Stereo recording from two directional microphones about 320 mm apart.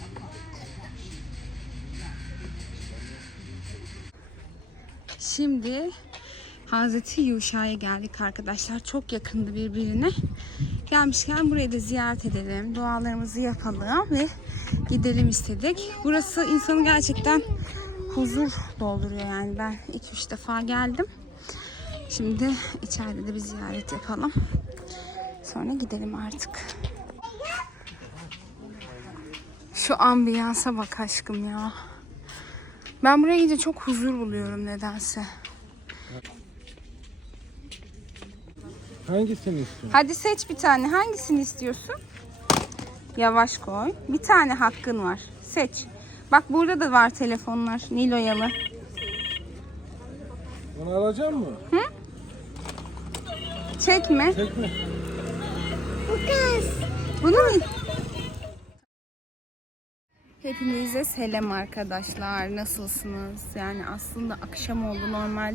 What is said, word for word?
Şimdi Hazreti Yuşa'ya geldik arkadaşlar. Çok yakındı birbirine. Gelmişken burayı da ziyaret edelim. Dualarımızı yapalım ve gidelim istedik. Burası insanı gerçekten huzur dolduruyor yani. Ben iki üç defa geldim. Şimdi içeride de bir ziyaret yapalım. Sonra gidelim artık. Şu ambiyansa bak aşkım ya. Ben buraya gidince çok huzur buluyorum nedense. Hangisini istiyorsun? Hadi seç bir tane. Hangisini istiyorsun? Yavaş koy. Bir tane hakkın var. Seç. Bak burada da var telefonlar. Niloyalı. Onu alacak mı? Hı? Çekme. Çekme. Bu kız. Bunu mu? Hepinize selam arkadaşlar. Nasılsınız? Yani aslında akşam oldu. Normal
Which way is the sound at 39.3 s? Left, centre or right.
Centre.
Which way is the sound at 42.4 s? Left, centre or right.
Centre.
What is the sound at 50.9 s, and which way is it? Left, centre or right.
Speech, centre.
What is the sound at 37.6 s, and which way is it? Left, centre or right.
Vehicle, centre.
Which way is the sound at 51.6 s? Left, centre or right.
Centre.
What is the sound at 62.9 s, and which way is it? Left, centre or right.
Speech, centre.